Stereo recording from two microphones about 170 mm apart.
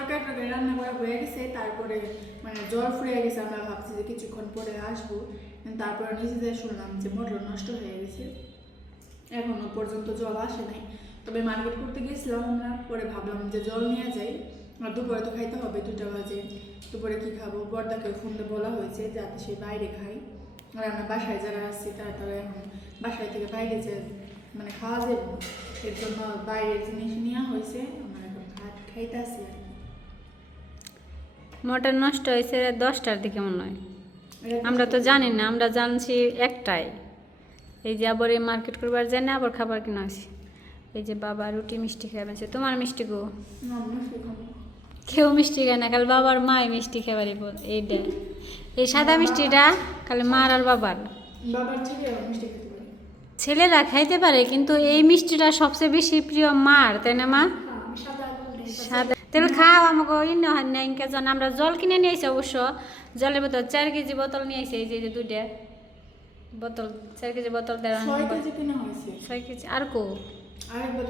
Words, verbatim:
তরকারি রান্না করা হয়ে গেছে, তারপরে মানে জল ফুরিয়ে গেছে, আমরা ভাবছি যে কিছুক্ষণ পরে আসবো, তারপরে নিজেদের শুনলাম যে মোটর নষ্ট হয়ে গেছে, এখনো পর্যন্ত জল আসে নাই। তবে মার্কেট করতে গেছিলাম আমরা, পরে ভাবলাম যে জল নিয়ে যাই, আর দুপুরে তো খাইতে হবে, দুটা বাজে, দুপুরে কী খাবো বর্দাকে ফোনতে বলা হয়েছে যাতে সে বাইরে খাই, আর আমরা বাসায় যারা আসছি তারা তারা এখন বাসায় থেকে বাইরে যে মানে খাওয়া যাবে, এর জন্য বাইরের জিনিস নেওয়া হয়েছে, আমরা এখন ভাত খাইতে আসি। আর মোটর নষ্ট হয়েছে দশটার দিকে মনে হয়, আমরা তো জানি না, আমরা জানছি একটাই। এই যে আবার এই মার্কেট করবার যাই না, আবার খাবার কিনা আসি। এই যে বাবা রুটি মিষ্টি খাবেন, তোমার মিষ্টি গো কেউ মিষ্টি খায় না, কাল বাবার মাই মিষ্টি খাবার এইটা, এই সাদা মিষ্টিটা খালি মার আর বাবার, ছেলেরা খাইতে পারে, কিন্তু এই মিষ্টিটা সবচেয়ে বেশি প্রিয় মার, তাই না মা? সাদা তেল খাও আমাকে ইন্য হয় না, ইনকে জন আমরা জল কিনে নিয়ে আসি, অবশ্য জলের বোতল চার কেজি বোতল নিয়ে আসি, এই যে দুইটা বোতল চার কেজি বোতল দেওয়া, ছয় কেজি আর কো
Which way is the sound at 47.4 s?
35° left (ahead or behind).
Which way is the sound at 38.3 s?
25° left (ahead or behind).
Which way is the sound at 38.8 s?
10° left (ahead or behind).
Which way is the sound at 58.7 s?
20° left (ahead or behind).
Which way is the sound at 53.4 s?
15° left (ahead or behind).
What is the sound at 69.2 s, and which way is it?
A woman's voice, 15° left (ahead or behind).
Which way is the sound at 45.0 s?
20° left (ahead or behind).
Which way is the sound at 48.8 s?
20° left (ahead or behind).